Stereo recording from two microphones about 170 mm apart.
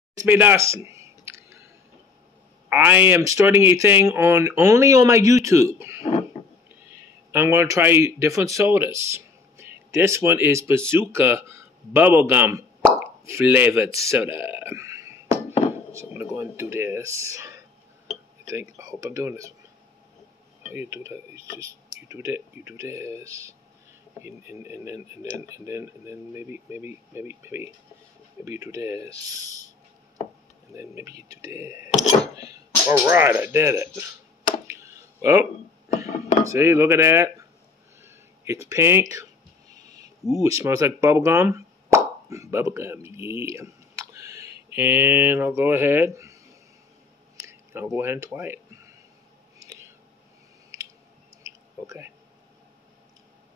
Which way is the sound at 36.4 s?
15° right (ahead or behind).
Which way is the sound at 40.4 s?
15° right (ahead or behind).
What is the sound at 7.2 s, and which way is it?
Speech, 15° right (ahead or behind).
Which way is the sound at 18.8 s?
15° right (ahead or behind).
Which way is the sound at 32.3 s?
20° right (ahead or behind).